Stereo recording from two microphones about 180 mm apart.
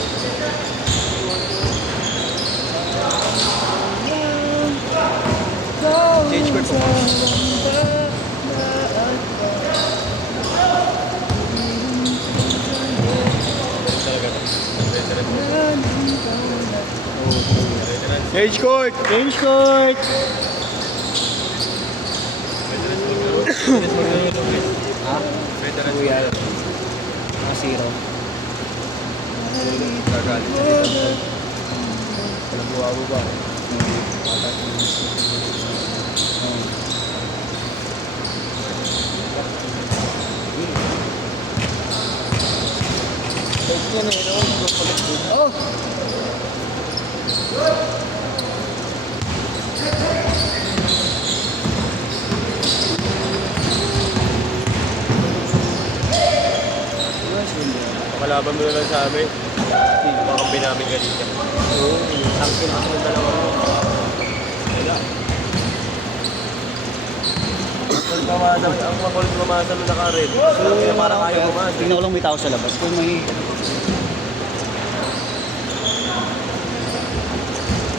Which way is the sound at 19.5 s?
30° left (ahead or behind).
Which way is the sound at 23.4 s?
Centre (ahead or behind).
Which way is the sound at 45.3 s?
60° left (ahead or behind).